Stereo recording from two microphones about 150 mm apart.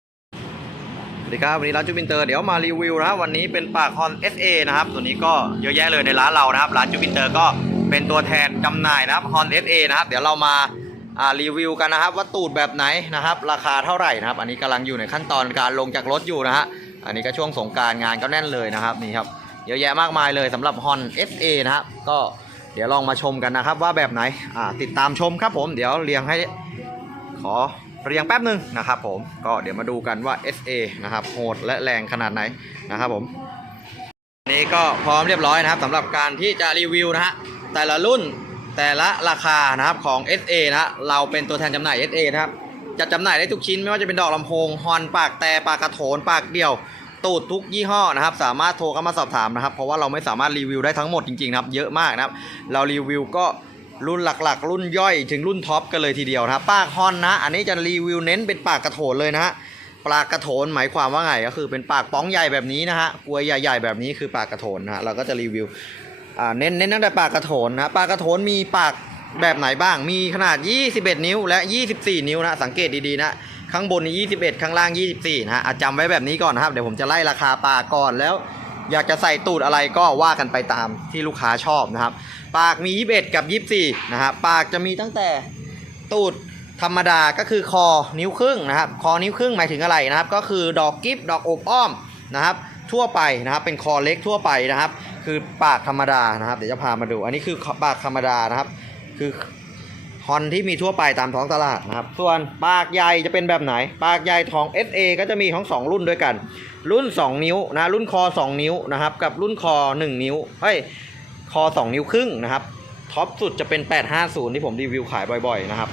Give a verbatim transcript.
สวัสดีครับวันนี้ร้านจูบินเตอร์เดี๋ยวมารีวิวนะครับวันนี้เป็นปากฮอน เอส เอ นะครับตัวนี้ก็เยอะแยะเลยในร้านเรานะครับร้านจูบินเตอร์ก็เป็นตัวแทนจำหน่ายนะครับฮอน เอส เอ นะครับเดี๋ยวเรามาอ่ารีวิวกันนะครับว่าตูดแบบไหนนะครับราคาเท่าไหร่นะครับอันนี้กำลังอยู่ในขั้นตอนการลงจากรถอยู่นะฮะอันนี้ก็ช่วงสงกรานต์งานก็แน่นเลยนะครับนี่ครับเยอะแยะมากมายเลยสำหรับฮอน เอส เอ นะครับก็เดี๋ยวลองมาชมกันนะครับว่าแบบไหนอ่าติดตามชมครับผมเดี๋ยวเรียงให้ขอเรียงแป๊บนึงนะครับผมก็เดี๋ยวมาดูกันว่า เอส เอ นะครับโหดและแรงขนาดไหนนะครับผมนี่ก็พร้อมเรียบร้อยนะครับสำหรับการที่จะรีวิวนะฮะแต่ละรุ่นแต่ละราคานะครับของ เอส เอ นะเราเป็นตัวแทนจำหน่าย เอส เอ นะครับจะจำหน่ายได้ทุกชิ้นไม่ว่าจะเป็นดอกลำโพงฮอนปากแต่ปากกระโถนปากเดี่ยวตูดทุกยี่ห้อนะครับสามารถโทรเข้ามาสอบถามนะครับเพราะว่าเราไม่สามารถรีวิวได้ทั้งหมดจริงๆนะครับเยอะมากนะครับเรารีวิวก็รุ่นหลักๆรุ่นย่อยถึงรุ่นท็อปกันเลยทีเดียวนะครับปากฮอนนะอันนี้จะรีวิวเน้นเป็นปากกระโถนเลยนะฮะปากกระโถนหมายความว่าไงก็คือเป็นปากป้องใหญ่แบบนี้นะฮะกลวยใหญ่ๆแบบนี้คือปากกระโถนนะฮะเราก็จะรีวิวอ่าเน้นเน้นตั้งแต่ปากกระโถนนะปากกระโถนมีปากแบบไหนบ้างมีขนาดยี่สิบเอ็ดนิ้วและยี่สิบสี่นิ้วนะสังเกตดีๆนะข้างบนยี่สิบเอ็ดข้างล่างยี่สิบสี่นะฮะจำไว้แบบนี้ก่อนนะครับเดี๋ยวผมจะไล่ราคาปากก่อนแล้วอยากจะใส่ตูดอะไรก็ว่ากันไปตามที่ลูกค้าชอบนะครับปากมียี่สิบเอ็ดกับยี่สิบสี่นะครับปากจะมีตั้งแต่ตูดธรรมดาก็คือคอนิ้วครึ่งนะครับคอนิ้วครึ่งหมายถึงอะไรนะครับก็คือดอกกิ๊บดอกอบอ้อมนะครับทั่วไปนะครับเป็นคอเล็กทั่วไปนะครับคือปากธรรมดานะครับเดี๋ยวจะพามาดูอันนี้คือปากธรรมดานะครับคือฮอนที่มีทั่วไปตามท้องตลาดนะครับส่วนปากใหญ่จะเป็นแบบไหนปากใหญ่ของ เอส เอ ก็จะมีทั้งสองรุ่นด้วยกันรุ่นสองนิ้วนะรุ่นคอสองนิ้วนะครับกับรุ่นคอหนึ่งนิ้วเฮ้ยคอสองนิ้วครึ่งนะครับท็อปสุดจะเป็นแปดห้าศูนย์ที่ผมรีวิวขายบ่อยๆนะครับ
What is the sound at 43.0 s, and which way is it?
A man's voice, 5° right (ahead or behind).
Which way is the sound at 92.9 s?
5° left (ahead or behind).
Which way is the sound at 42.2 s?
10° left (ahead or behind).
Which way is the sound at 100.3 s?
Centre (ahead or behind).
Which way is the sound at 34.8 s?
5° right (ahead or behind).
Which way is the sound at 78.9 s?
10° right (ahead or behind).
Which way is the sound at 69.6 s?
Centre (ahead or behind).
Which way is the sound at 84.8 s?
30° right (ahead or behind).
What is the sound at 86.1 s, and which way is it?
Speech, 5° right (ahead or behind).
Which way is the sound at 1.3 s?
15° right (ahead or behind).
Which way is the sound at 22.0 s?
30° right (ahead or behind).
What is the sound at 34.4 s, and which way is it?
Vehicle, 15° right (ahead or behind).